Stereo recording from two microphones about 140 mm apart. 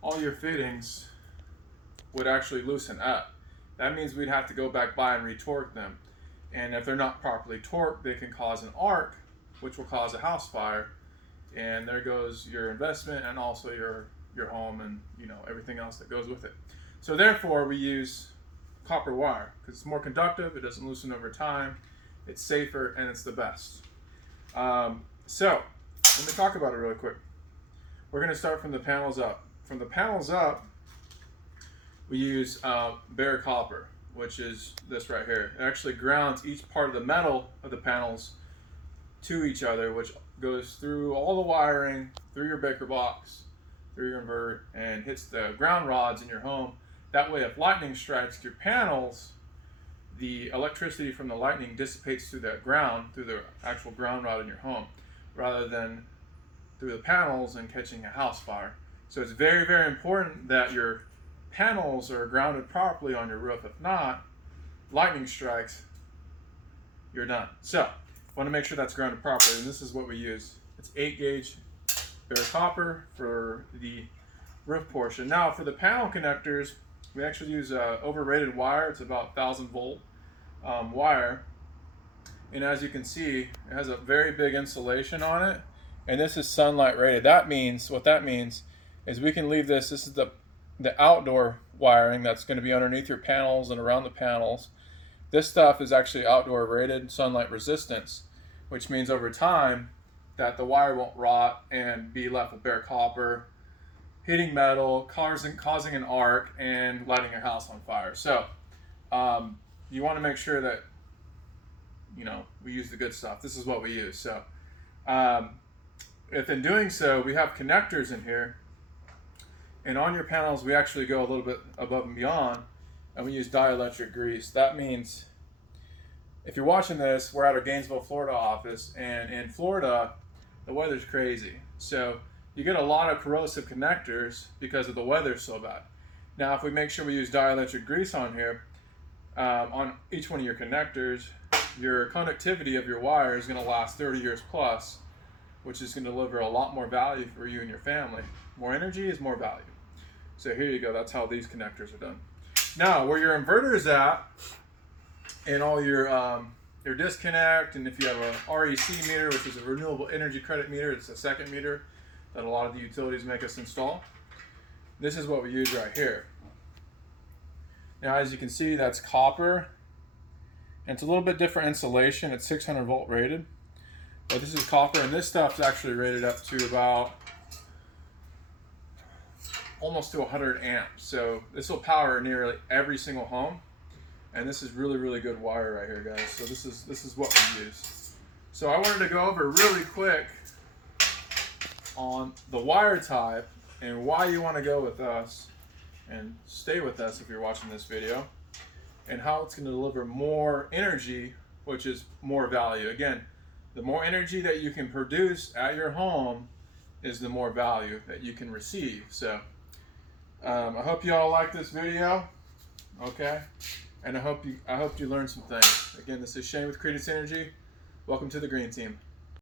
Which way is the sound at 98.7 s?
30° left (ahead or behind).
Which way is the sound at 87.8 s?
65° left (ahead or behind).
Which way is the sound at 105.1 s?
30° left (ahead or behind).